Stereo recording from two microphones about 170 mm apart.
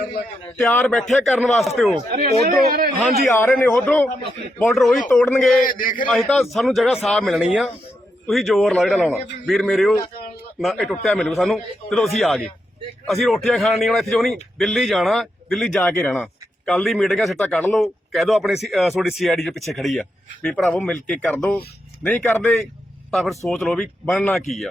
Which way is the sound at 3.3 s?
10° left (ahead or behind).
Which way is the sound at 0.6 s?
10° left (ahead or behind).